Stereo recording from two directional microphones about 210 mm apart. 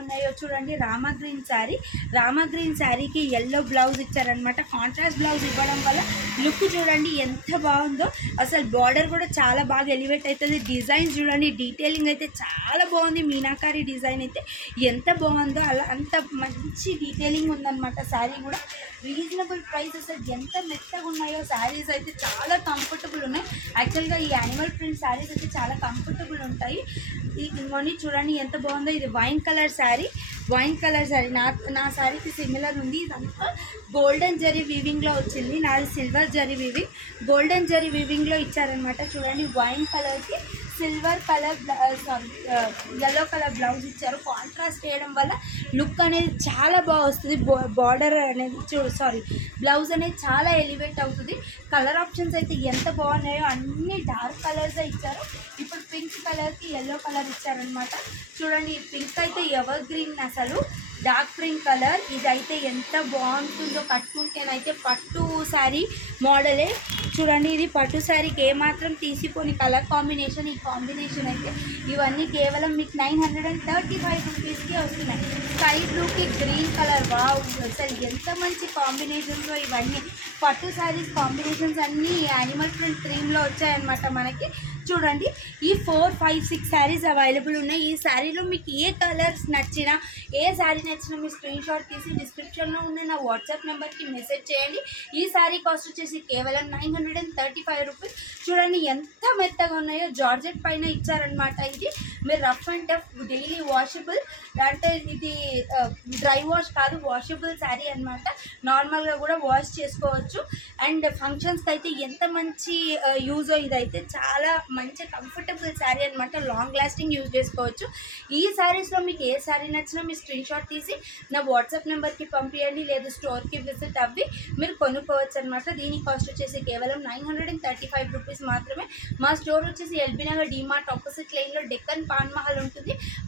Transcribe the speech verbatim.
ఉన్నాయో చూడండి. Rama green sari, Rama green శారీకి ఎల్లో బ్లౌజ్ ఇచ్చారనమాట. కాంట్రాస్ట్ బ్లౌజ్ ఇవ్వడం వల్ల లుక్ చూడండి ఎంత బాగుందో. అసలు బార్డర్ కూడా చాలా బాగా ఎలివేట్ అవుతుంది. డిజైన్ చూడండి, డీటెయిలింగ్ అయితే చాలా బాగుంది. మీనాకారి డిజైన్ అయితే ఎంత బాగుందో అలా అంత మంచి డీటెయిలింగ్ ఉందన్నమాట. శారీ కూడా రీజనబుల్ ప్రైస్. అసలు ఎంత మెత్తగా ఉన్నాయో శారీస్ అయితే చాలా కంఫర్టబుల్ ఉన్నాయి. యాక్చువల్గా ఈ యానిమల్ ప్రింట్ శారీస్ అయితే చాలా కంఫర్టబుల్ ఉంటాయి. ఇవన్నీ చూడండి ఎంత బాగుందో. ఇది wine colour sari, wine colour sari నా నా శారీకి సిమిలర్ ఉంది. ఇదంతా గోల్డెన్ జరీ వీవింగ్లో వచ్చింది, నాది silver zari weaving. Golden zari వీవింగ్లో ఇచ్చారనమాట. చూడండి వైన్ కలర్కి silver colour sorry yellow colour blouse ఇచ్చారు. కాంట్రాస్ట్ చేయడం వల్ల లుక్ అనేది చాలా బాగా వస్తుంది. బార్డర్ అనేది చూ సారీ బ్లౌజ్ అనేది చాలా ఎలివేట్ అవుతుంది. కలర్ ఆప్షన్స్ అయితే ఎంత బాగున్నాయో, అన్ని డార్క్ కలర్సే ఇచ్చారు. ఇప్పుడు పింక్ కలర్కి ఎల్లో కలర్ ఇచ్చారనమాట. చూడండి ఈ పింక్ అయితే ఎవర్ గ్రీన్, అసలు డార్క్ పింక్ కలర్. ఇదైతే ఎంత బాగుంటుందో కట్టుకుంటేనైతే పట్టు శారీ మోడలే. చూడండి ఇది పట్టు శారీకి ఏమాత్రం తీసిపోని కలర్ కాంబినేషన్. ఈ కాంబినేషన్ అయితే ఇవన్నీ కేవలం మీకు nine hundred and thirty five రూపీస్కి వస్తున్నాయి. స్కై బ్లూకి గ్రీన్ కలర్, వావ్ అసలు ఎంత మంచి కాంబినేషన్లో ఇవన్నీ పట్టు శారీస్ కాంబినేషన్స్ అన్నీ యానిమల్ ప్రింట్ థీమ్లో వచ్చాయన్నమాట మనకి. చూడండి ఈ four five six saris available ఉన్నాయి. ఈ శారీలో మీకు ఏ కలర్స్ నచ్చినా, ఏ శారీ నచ్చినా మీ స్క్రీన్ షాట్ తీసి డిస్క్రిప్షన్లో ఉన్న నా వాట్సాప్ నెంబర్కి మెసేజ్ చేయండి. ఈ శారీ కాస్ట్ వచ్చేసి కేవలం nine hundred and thirty five rupees. చూడండి ఎంత మెత్తగా ఉన్నాయో, జార్జెట్ పైన ఇచ్చారనమాట. ఇది మీరు rough and tough daily washable, అంటే ఇది డ్రై వాష్ కాదు, వాషబుల్ శారీ అనమాట. నార్మల్గా కూడా వాష్ చేసుకోవచ్చు. అండ్ ఫంక్షన్స్కి అయితే ఎంత మంచి యూజో. ఇదైతే చాలా మంచి కంఫర్టబుల్ శారీ అనమాట. లాంగ్ లాస్టింగ్ యూజ్ చేసుకోవచ్చు. ఈ శారీస్లో మీకు ఏ శారీ నచ్చినా మీ స్క్రీన్ షాట్ తీసి నా వాట్సాప్ నెంబర్కి పంపించండి, లేదా స్టోర్కి విజిట్ అవ్వి మీరు కొనుక్కోవచ్చు అనమాట. దీని కాస్ట్ వచ్చేసి కేవలం nine hundred and thirty five rupees మాత్రమే. మా స్టోర్ వచ్చేసి ఎల్బీ నగర్ డీమార్ట్ ఆపోజిట్ లైన్లో డెక్కన్ పాన్ మహల్ ఉంటుంది.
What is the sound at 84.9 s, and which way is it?
A woman's voice, 15° right (ahead or behind).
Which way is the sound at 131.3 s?
15° right (ahead or behind).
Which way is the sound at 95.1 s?
20° right (ahead or behind).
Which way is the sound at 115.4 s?
35° right (ahead or behind).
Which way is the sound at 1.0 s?
20° right (ahead or behind).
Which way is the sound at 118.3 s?
15° right (ahead or behind).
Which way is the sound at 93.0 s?
20° right (ahead or behind).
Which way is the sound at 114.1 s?
40° right (ahead or behind).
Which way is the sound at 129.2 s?
20° right (ahead or behind).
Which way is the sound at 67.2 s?
30° right (ahead or behind).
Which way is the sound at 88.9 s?
40° right (ahead or behind).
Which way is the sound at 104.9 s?
20° right (ahead or behind).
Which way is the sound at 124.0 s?
20° right (ahead or behind).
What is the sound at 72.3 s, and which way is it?
A woman's voice, 20° right (ahead or behind).